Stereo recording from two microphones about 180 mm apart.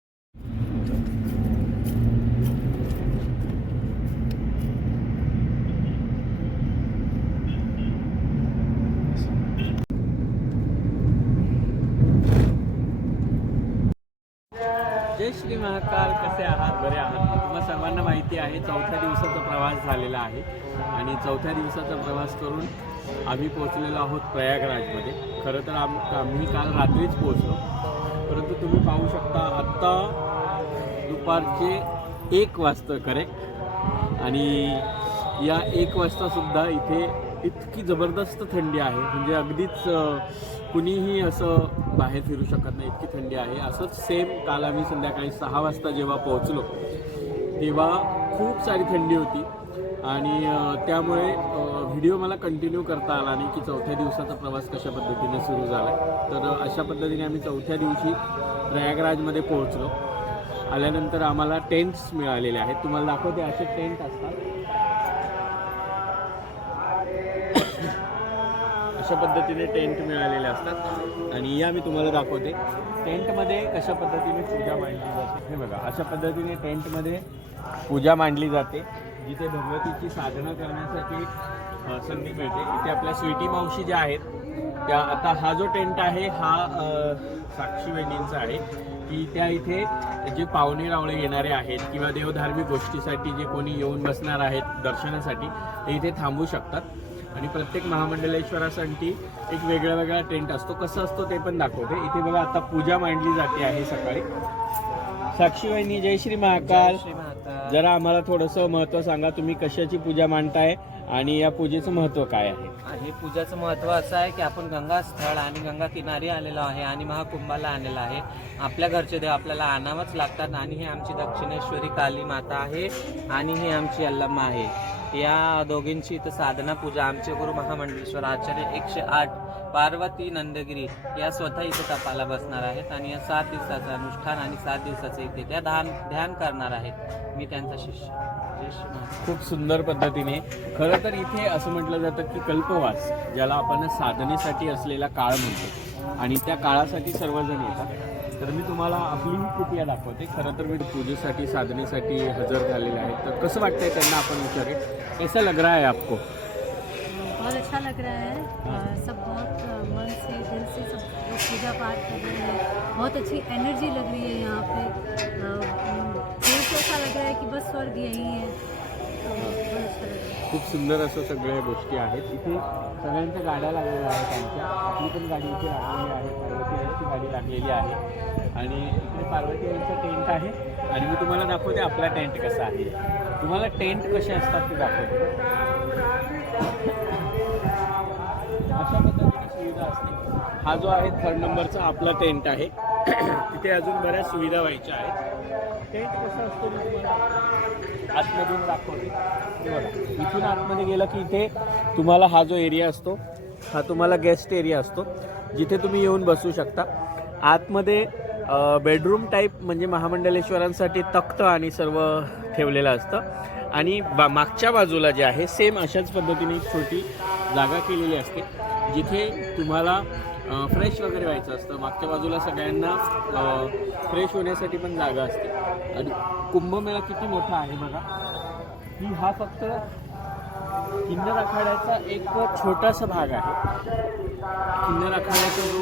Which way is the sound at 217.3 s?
35° right (ahead or behind).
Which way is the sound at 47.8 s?
30° right (ahead or behind).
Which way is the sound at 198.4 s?
60° right (ahead or behind).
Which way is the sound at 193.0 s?
60° left (ahead or behind).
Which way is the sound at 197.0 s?
70° right (ahead or behind).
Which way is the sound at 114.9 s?
15° right (ahead or behind).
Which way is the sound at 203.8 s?
15° left (ahead or behind).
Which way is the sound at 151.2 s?
20° right (ahead or behind).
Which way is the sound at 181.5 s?
5° left (ahead or behind).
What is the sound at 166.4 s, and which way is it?
Music, 50° right (ahead or behind).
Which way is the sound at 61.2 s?
20° right (ahead or behind).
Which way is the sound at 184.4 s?
75° right (ahead or behind).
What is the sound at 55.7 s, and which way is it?
Speech, 30° right (ahead or behind).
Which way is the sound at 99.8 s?
10° right (ahead or behind).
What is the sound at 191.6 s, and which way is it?
A man's voice, 45° left (ahead or behind).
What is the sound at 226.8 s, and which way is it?
A man's voice, 30° right (ahead or behind).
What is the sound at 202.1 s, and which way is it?
A man's voice, 30° left (ahead or behind).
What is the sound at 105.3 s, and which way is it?
Speech, 35° left (ahead or behind).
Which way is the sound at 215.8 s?
35° left (ahead or behind).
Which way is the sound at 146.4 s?
10° right (ahead or behind).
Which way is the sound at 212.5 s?
10° left (ahead or behind).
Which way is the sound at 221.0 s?
35° right (ahead or behind).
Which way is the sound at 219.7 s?
5° right (ahead or behind).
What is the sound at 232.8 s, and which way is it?
Speech, 10° right (ahead or behind).